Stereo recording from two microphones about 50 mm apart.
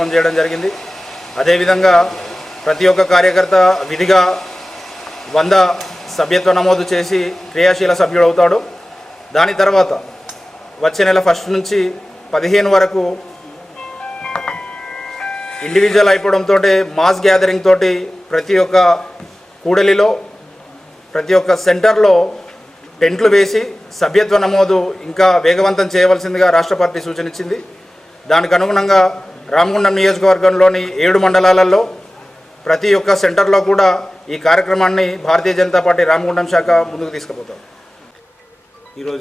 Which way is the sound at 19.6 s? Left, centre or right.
Centre.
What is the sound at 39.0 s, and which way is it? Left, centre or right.
Speech, centre.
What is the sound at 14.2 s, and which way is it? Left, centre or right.
Music, centre.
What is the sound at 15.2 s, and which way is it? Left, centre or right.
Speech, centre.